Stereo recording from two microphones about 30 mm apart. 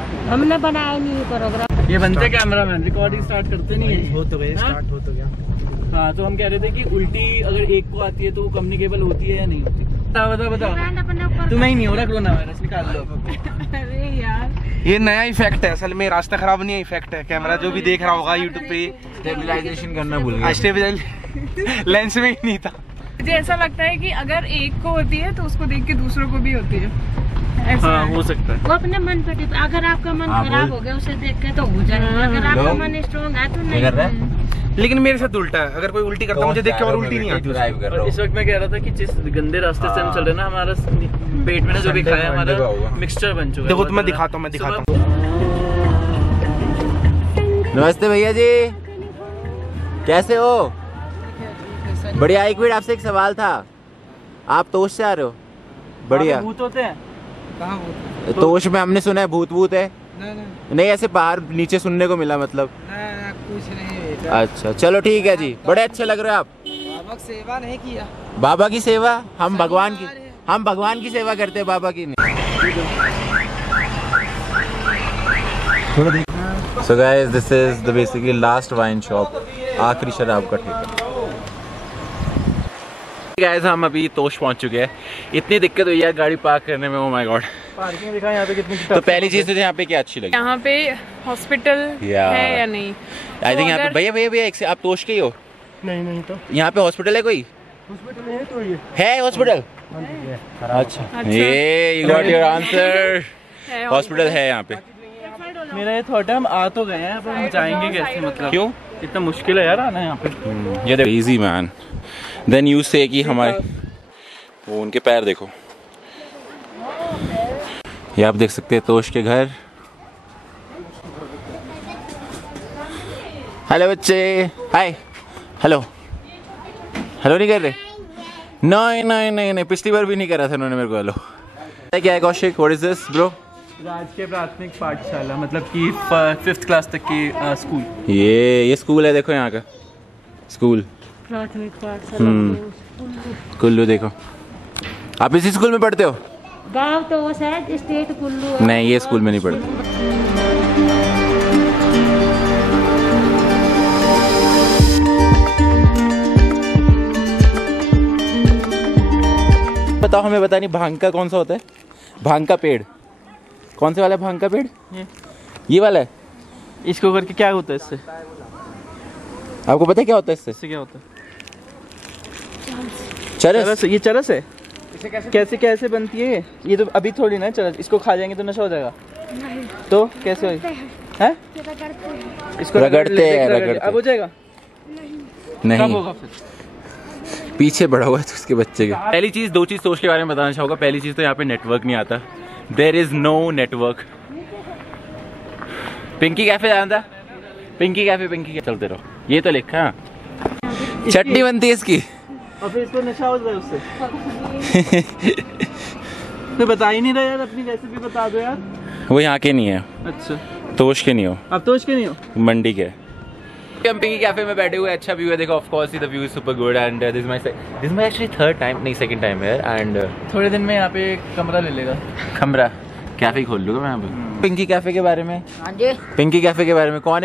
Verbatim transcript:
हमने बनाया नहीं प्रोग्राम। ये बनते कैमरामैन, रिकॉर्डिंग स्टार्ट करते नहीं है। हो तो गया, स्टार्ट हो तो गया। हाँ तो हम कह रहे थे कि उल्टी अगर एक को आती है तो वो कम्युनिकेबल होती है या नहीं होती? बता बता बता। तुम्हें ही नहीं हो रहा कोरोना वायरस, निकाल लो। अरे यार ये नया इफेक्ट है असल में, रास्ता खराब नहीं है इफेक्ट है। कैमरा जो भी देख रहा होगा यूट्यूब पे, स्टेबलाइजेशन करना भूल गया। स्टेबलाइज लेंस में ही नहीं था। मुझे ऐसा लगता है कि अगर एक को होती है तो उसको देख के दूसरों को भी होती है। ऐसा हाँ, हो सकता है। वो अपने मन पे टिप, अगर आपका मन खराब हो गया उसे देख के तो हो जाएगा, अगर आपका मन स्ट्रॉन्ग है तो नहीं कर रहा है। लेकिन मेरे साथ उल्टा है, अगर कोई उल्टी करता है मुझे देख के और उल्टी नहीं आती। इस वक्त मैं कह रहा था कि जिस गंदे रास्ते से हम चल रहे हैं ना, हमारा पेट में जो भी खाया हमारा मिक्सचर बन चुका है। देखो तो मैं दिखाता हूँ, मैं दिखाता हूँ। नमस्ते भैया जी, कैसे हो? बढ़िया। एक मिनट, आपसे एक सवाल था। आप तोश से आ रहे हो? बढ़िया। भूत होते हैं? कहाँ भूत? तोश में हमने सुना है भूत भूत है। नहीं, नहीं। नहीं ऐसे बाहर नीचे सुनने को मिला, मतलब नहीं, कुछ नहीं। अच्छा चलो ठीक है जी, बड़े अच्छे लग रहे हो आप। बाबा की सेवा नहीं किया? बाबा की सेवा हम भगवान की हम भगवान की सेवा करते हैं, बाबा की नहीं। So guys, this is the basically last wine shop, आखिरी शराब का ठेका। गाइस हम अभी तोश पहुंच चुके हैं। इतनी दिक्कत हुई है गाड़ी पार्क करने में, ओ माय गॉड। पार्किंग दिखा यहाँ पे कितनी। तो पहली चीज तुझे यहाँ पे क्या अच्छी लगी? यहाँ पे हॉस्पिटल है या नहीं? आई थिंक यहाँ पे भैया भैया भैया आप तोश के ही हो? नहीं नहीं। तो यहाँ पे हॉस्पिटल है कोई? हॉस्पिटल है तो ये है हॉस्पिटल। अच्छा ये you got your answer, hospital है यहाँ पे। मेरा ये थॉट है हम आ तो गए हैं, अब हम जाएंगे कैसे? मतलब क्यों इतना मुश्किल है यार आना यहाँ पे? ये देखो इजी मैन। देन यू से कि हमारे वो उनके पैर देखो, ये आप देख सकते हैं तोश के घर। हेलो बच्चे, हाय हेलो हेलो नहीं कर रहे? नहीं नहीं नहीं नहीं, पिछली बार भी नहीं करा था उन्होंने मेरे को हेलो। क्या है Kaushik, what is this bro? राजकीय प्राथमिक पाठशाला, मतलब कि फिफ्थ क्लास तक की आ, स्कूल। ये ये स्कूल है, देखो यहाँ का स्कूल प्राथमिक पाठशाला। कुल्लू देखो, आप इसी स्कूल में पढ़ते हो? गांव तो वो शायद स्टेट कुल्लू। नहीं ये स्कूल में नहीं पढ़ते। बताओ हमें, बता नहीं भांग का कौन सा होता है? भांग का पेड़ कौन से वाला है? भांग का पेड़ ये, ये वाला है। इसको करके क्या होता है इससे? आपको पता है क्या होता है इससे? इससे क्या होता है? चरस। चरस ये चरस है। इसे कैसे कैसे कैसे बनती है ये? तो अभी थोड़ी ना चरस, इसको खा जाएंगे तो नशा हो जाएगा। नहीं। तो कैसे होगी? हैं? इसको रगड़ते हैं, रगड़ते। अब हो जाएगा? नहीं। कब होगा फिर? पीछे बढ़ा हुआ है तो उसके बच्चे के। पहली चीज, दो चीज सोच के बारे में बताना चाहूँगा। पहली चीज तो यहाँ पे नेटवर्क नहीं आता, there is no network. Pinky cafe जाना था, पिंकी कैफे पिंकी कैफे चलते रहो, ये तो लिखा है। चटनी बनती है इसकी और फिर इसको नशा हो जाए उससे। तो बता ही नहीं रहा यार, अपनी रेसिपी बता दो यार। वो यहाँ के नहीं है। अच्छा तोश के नहीं हो? आप तोश के नहीं हो, मंडी के। हम पिंकी कैफे में बैठे हुए, अच्छा व्यू है देखो, of course the view is super good and this is my this is my actually third time, नहीं सेकंड टाइम है। एंड थोड़े दिन में यहाँ पे कमरा ले लेगा, कमरा कैफे खोल लूंगा मैं यहाँ पे। पिंकी कैफे के बारे में? हाँ जी। पिंकी कैफे के बारे में कौन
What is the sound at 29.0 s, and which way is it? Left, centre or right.
A man's voice, centre.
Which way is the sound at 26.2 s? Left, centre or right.
Left.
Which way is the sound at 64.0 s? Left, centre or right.
Right.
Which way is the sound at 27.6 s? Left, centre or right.
Centre.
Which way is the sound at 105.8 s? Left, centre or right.
Left.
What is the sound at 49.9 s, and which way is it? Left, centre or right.
Speech, centre.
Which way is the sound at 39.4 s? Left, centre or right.
Left.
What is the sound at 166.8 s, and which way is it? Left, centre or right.
Speech, left.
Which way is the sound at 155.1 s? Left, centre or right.
Centre.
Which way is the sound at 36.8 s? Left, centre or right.
Centre.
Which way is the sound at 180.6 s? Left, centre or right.
Centre.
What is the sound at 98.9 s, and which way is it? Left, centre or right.
Speech, right.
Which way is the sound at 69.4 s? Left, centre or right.
Centre.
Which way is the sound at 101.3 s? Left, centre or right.
Right.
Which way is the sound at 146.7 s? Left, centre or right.
Left.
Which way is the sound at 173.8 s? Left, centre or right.
Left.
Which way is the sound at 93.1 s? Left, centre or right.
Right.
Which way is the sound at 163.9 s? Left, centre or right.
Centre.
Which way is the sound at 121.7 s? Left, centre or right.
Centre.